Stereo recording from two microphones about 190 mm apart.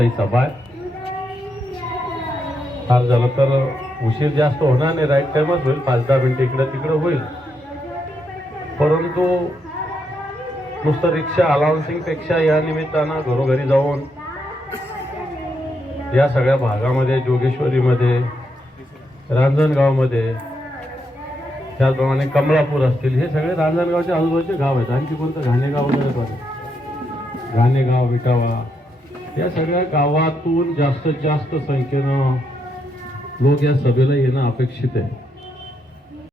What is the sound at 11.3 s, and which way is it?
A man's voice, centre (ahead or behind).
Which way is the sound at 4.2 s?
20° right (ahead or behind).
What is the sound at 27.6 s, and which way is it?
Speech, 45° left (ahead or behind).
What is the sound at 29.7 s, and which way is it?
Speech, 55° left (ahead or behind).